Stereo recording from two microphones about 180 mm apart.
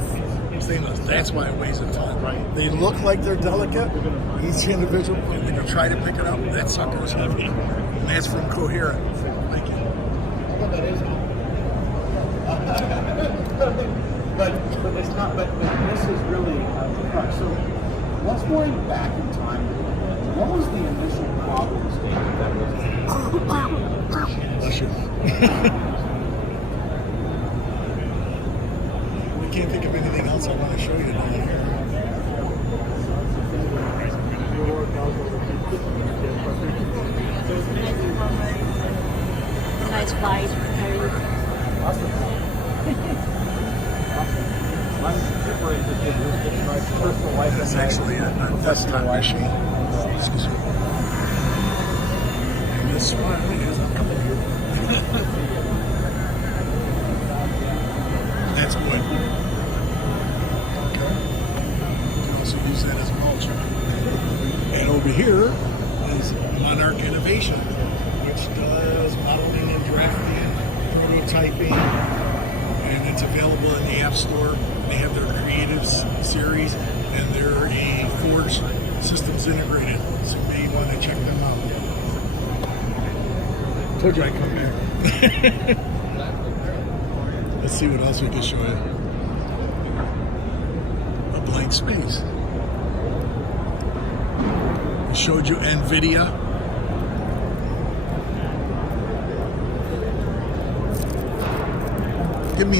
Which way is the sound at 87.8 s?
45° left (ahead or behind).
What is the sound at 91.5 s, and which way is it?
Speech, 35° left (ahead or behind).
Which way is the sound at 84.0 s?
60° left (ahead or behind).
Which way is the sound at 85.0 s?
50° left (ahead or behind).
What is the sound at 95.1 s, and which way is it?
A man's voice, 35° left (ahead or behind).